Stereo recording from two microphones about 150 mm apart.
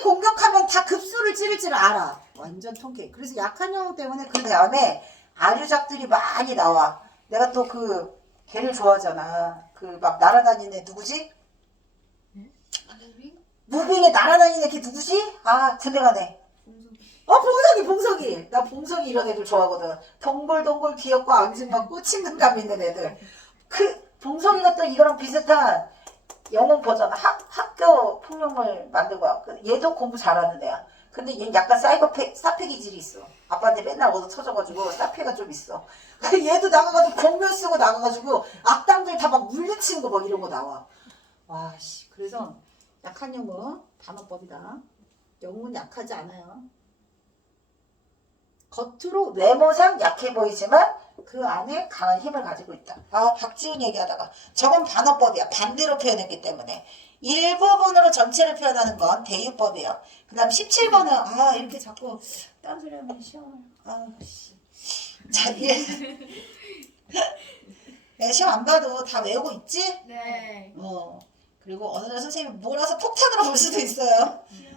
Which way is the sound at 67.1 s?
50° right (ahead or behind).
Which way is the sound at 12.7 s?
30° right (ahead or behind).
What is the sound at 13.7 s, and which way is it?
A woman's voice, 15° right (ahead or behind).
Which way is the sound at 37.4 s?
20° right (ahead or behind).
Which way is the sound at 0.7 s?
20° right (ahead or behind).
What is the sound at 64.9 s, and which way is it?
Speech, 45° right (ahead or behind).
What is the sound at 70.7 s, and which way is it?
A woman's voice, 50° right (ahead or behind).